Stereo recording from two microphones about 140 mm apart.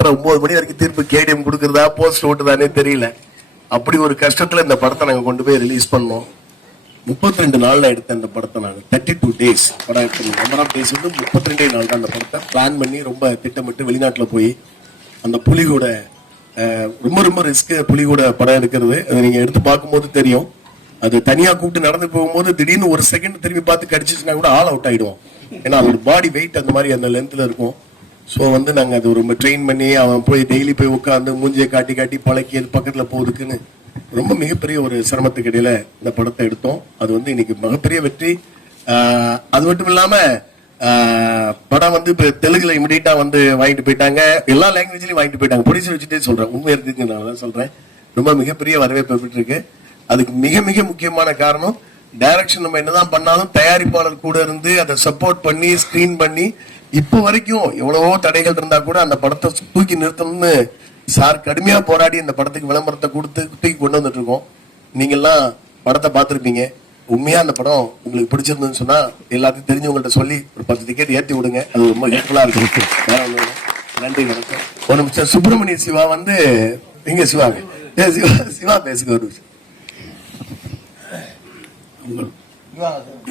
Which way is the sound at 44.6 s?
50° right (ahead or behind).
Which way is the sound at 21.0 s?
55° right (ahead or behind).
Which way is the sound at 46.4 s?
55° right (ahead or behind).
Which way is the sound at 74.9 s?
35° right (ahead or behind).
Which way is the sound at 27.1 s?
55° right (ahead or behind).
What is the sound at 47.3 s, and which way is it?
A man's voice, 40° right (ahead or behind).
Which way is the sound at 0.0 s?
25° right (ahead or behind).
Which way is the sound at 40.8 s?
85° right.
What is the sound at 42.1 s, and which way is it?
A man's voice, 75° right (ahead or behind).